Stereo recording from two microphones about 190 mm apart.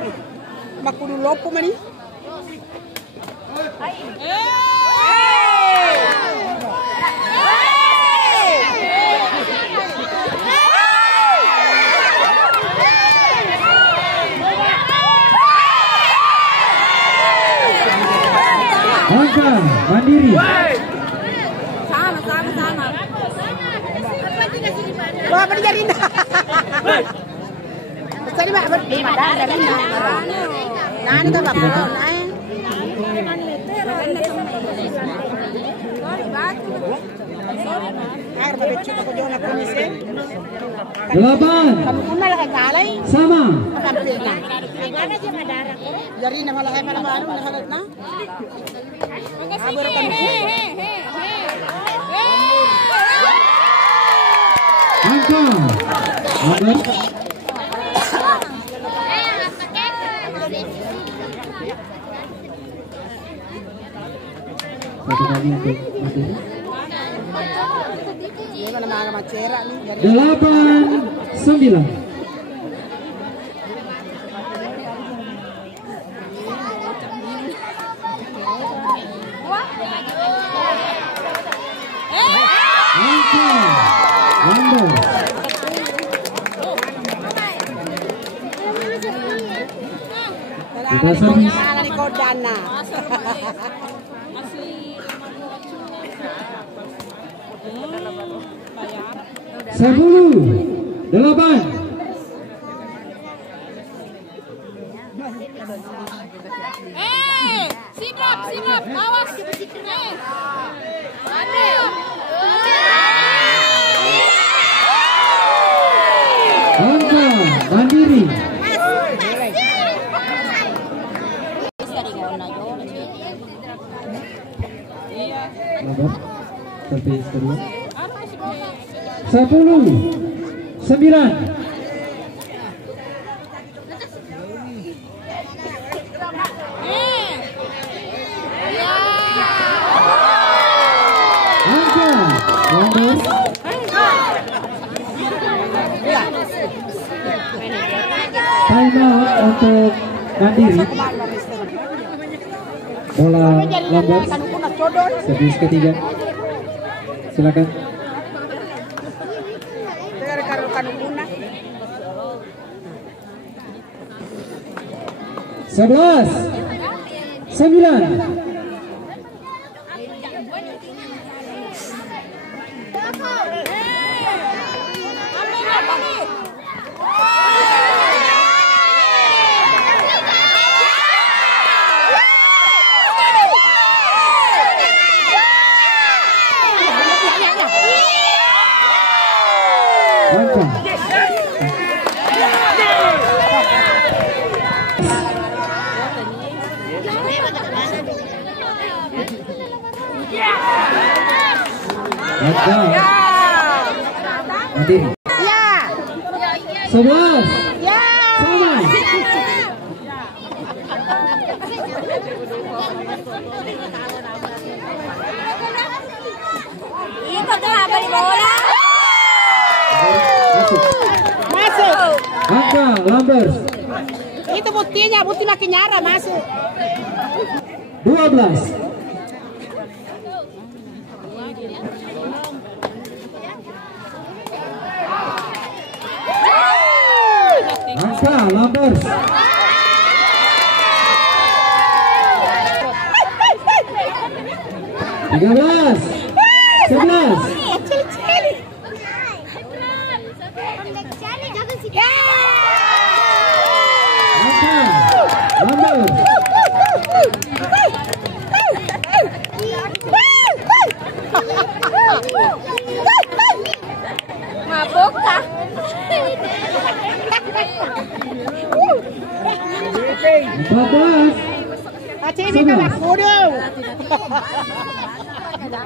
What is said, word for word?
Makkudu loppu mani. Angka Mandiri. Sana sana sana. Wah, beri jadi indah. Besar ni mak beri madan dari indah. Nah, ni tu bapa. Nah. Air berbecu aku jual nak komisi. Delapan. Kamu pun malah galai. Sama. Mana je madara ko? Jadi na malah ay malah ano na halat na. Abor ka mo. Angka. Abor. Satu kali untuk mati. Dia mana maga macera ni. Delapan sembilan. Kita servis. Kodana. Sepuluh, delapan. Eh, siap, siap, awas. Angka Mandiri. Sepuluh, sembilan. Angka timeout untuk Mandiri. Bola lambat. Servis ketiga. Silakan. Sebelas, sembilan. Mandiri. Ya. Sebelas. Ya. Sama. Ini betul apa di bola? Masuk. Angka Lambers. Itu buktinya, bukti makin nyara masuk. Dua belas. Angka Lambers. Tiga belas. Sebelas. Angka Lambers. Mabok kah? Empat belas. Aceh ini kan aku dong.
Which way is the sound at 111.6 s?
30° left (ahead or behind).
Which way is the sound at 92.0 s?
30° right (ahead or behind).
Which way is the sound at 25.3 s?
15° right (ahead or behind).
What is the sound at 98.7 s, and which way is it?
Chatter, 30° left (ahead or behind).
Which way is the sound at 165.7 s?
60° right (ahead or behind).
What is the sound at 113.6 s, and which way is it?
Crowd, 35° left (ahead or behind).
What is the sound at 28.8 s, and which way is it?
Speech, 35° left (ahead or behind).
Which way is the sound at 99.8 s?
65° right (ahead or behind).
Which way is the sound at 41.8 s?
25° right (ahead or behind).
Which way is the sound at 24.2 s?
45° left (ahead or behind).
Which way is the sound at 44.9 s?
35° left (ahead or behind).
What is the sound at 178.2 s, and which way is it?
Run, 35° left (ahead or behind).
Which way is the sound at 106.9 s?
25° left (ahead or behind).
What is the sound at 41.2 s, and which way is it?
A man's voice, 70° right (ahead or behind).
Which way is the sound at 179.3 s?
35° left (ahead or behind).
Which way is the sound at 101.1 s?
70° right (ahead or behind).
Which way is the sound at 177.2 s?
25° left (ahead or behind).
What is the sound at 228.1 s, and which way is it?
A man's voice, 80° right.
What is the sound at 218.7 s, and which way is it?
Crowd, 25° right (ahead or behind).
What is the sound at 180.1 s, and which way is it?
Run, 55° left (ahead or behind).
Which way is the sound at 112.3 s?
55° left (ahead or behind).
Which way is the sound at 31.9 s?
25° right (ahead or behind).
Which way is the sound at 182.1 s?
20° right (ahead or behind).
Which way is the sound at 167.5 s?
60° right (ahead or behind).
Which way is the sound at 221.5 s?
35° right (ahead or behind).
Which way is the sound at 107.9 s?
25° left (ahead or behind).